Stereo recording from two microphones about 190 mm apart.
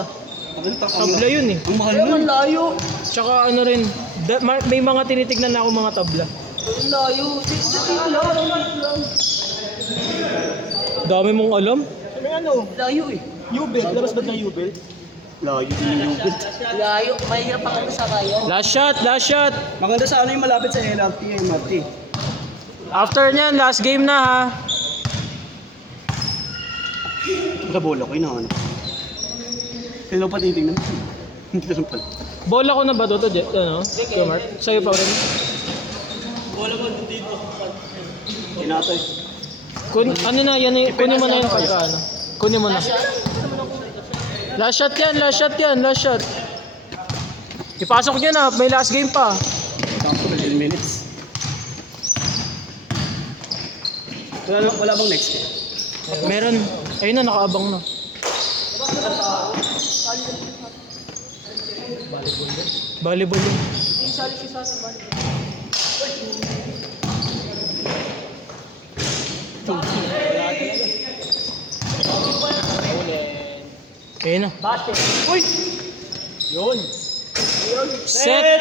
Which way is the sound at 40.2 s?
30° left (ahead or behind).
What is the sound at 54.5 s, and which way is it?
Speech, 60° right (ahead or behind).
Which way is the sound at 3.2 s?
40° right (ahead or behind).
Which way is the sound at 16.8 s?
10° right (ahead or behind).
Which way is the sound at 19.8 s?
55° right (ahead or behind).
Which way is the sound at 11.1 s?
35° right (ahead or behind).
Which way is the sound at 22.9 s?
15° right (ahead or behind).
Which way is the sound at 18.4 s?
30° right (ahead or behind).